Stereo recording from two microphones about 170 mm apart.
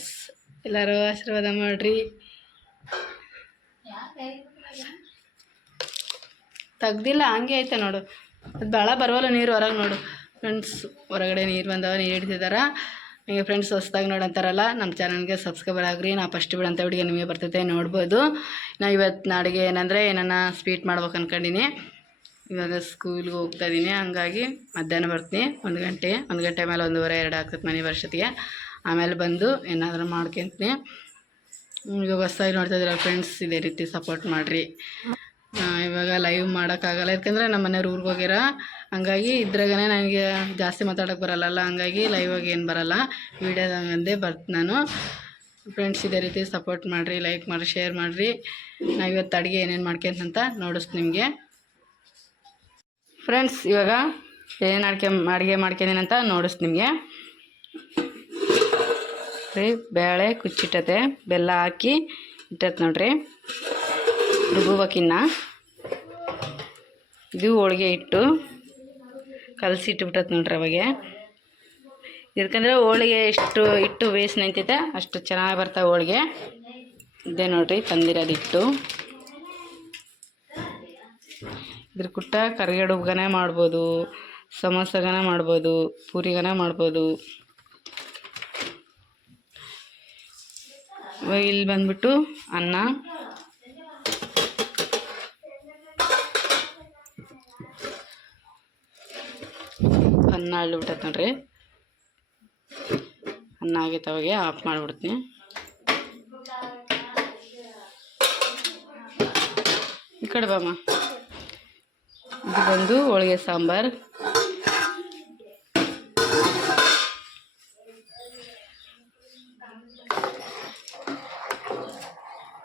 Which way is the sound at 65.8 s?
15° right (ahead or behind).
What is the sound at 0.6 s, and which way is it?
Speech, 5° left (ahead or behind).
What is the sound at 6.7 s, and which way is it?
Speech, 10° right (ahead or behind).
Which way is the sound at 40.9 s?
10° right (ahead or behind).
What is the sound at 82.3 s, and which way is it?
Speech, 20° right (ahead or behind).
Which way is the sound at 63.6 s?
45° right (ahead or behind).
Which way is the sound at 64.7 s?
15° right (ahead or behind).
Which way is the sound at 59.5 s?
10° right (ahead or behind).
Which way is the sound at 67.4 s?
10° right (ahead or behind).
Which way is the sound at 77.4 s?
20° right (ahead or behind).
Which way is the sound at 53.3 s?
15° right (ahead or behind).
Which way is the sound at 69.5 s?
10° right (ahead or behind).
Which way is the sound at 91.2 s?
20° right (ahead or behind).